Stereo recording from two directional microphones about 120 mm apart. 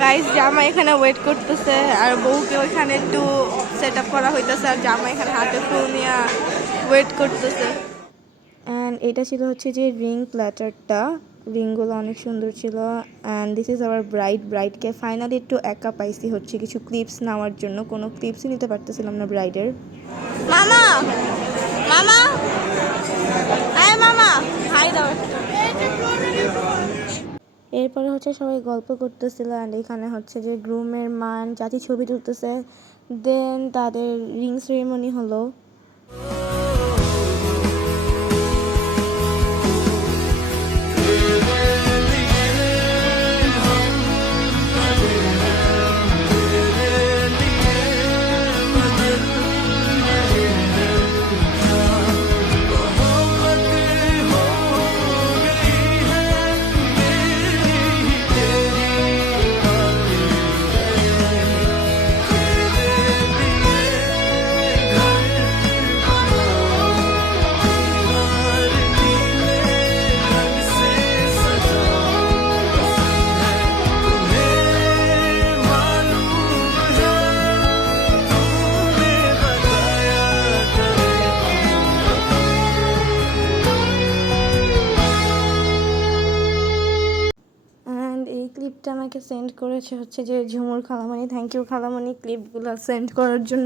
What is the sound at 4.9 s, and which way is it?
Speech, 10° right (ahead or behind).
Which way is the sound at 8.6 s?
40° right (ahead or behind).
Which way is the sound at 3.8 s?
5° left (ahead or behind).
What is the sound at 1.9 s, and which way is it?
Speech, 10° right (ahead or behind).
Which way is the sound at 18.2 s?
25° right (ahead or behind).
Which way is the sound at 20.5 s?
30° left (ahead or behind).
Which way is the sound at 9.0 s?
40° right (ahead or behind).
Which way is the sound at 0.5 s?
50° right (ahead or behind).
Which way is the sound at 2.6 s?
15° left (ahead or behind).